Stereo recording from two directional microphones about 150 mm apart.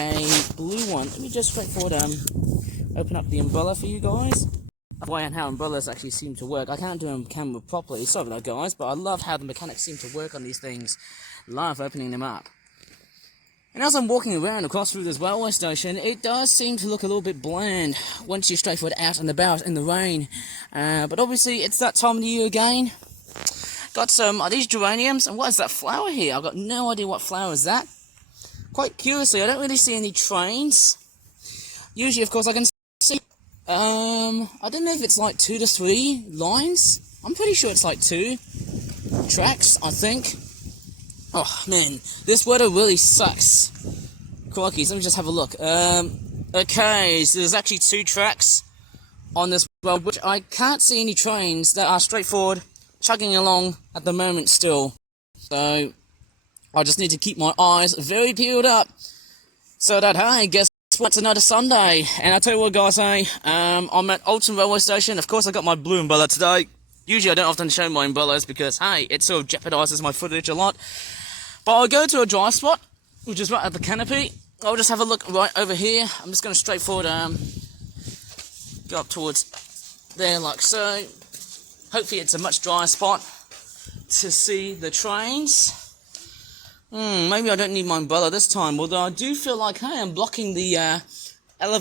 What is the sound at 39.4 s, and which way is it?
Speech, 55° left (ahead or behind).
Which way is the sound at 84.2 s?
35° left (ahead or behind).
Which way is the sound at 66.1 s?
25° left (ahead or behind).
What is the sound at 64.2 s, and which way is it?
Speech, 30° left (ahead or behind).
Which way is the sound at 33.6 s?
45° left (ahead or behind).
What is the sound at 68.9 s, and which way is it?
Speech, 20° left (ahead or behind).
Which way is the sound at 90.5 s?
65° left (ahead or behind).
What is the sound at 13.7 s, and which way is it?
Speech, 20° left (ahead or behind).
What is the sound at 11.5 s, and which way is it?
Speech, 20° left (ahead or behind).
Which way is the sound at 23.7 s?
30° left (ahead or behind).